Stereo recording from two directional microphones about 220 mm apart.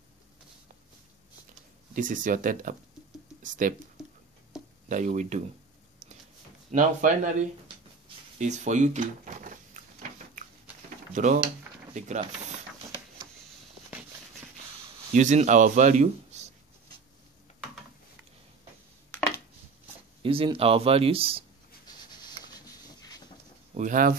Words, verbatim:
This is your third step that you will do. Now finally is for you to draw the graph using our values. Using our values, we have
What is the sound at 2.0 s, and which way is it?
Speech, 35° right (ahead or behind).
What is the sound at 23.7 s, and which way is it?
Speech, 35° right (ahead or behind).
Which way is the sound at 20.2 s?
25° right (ahead or behind).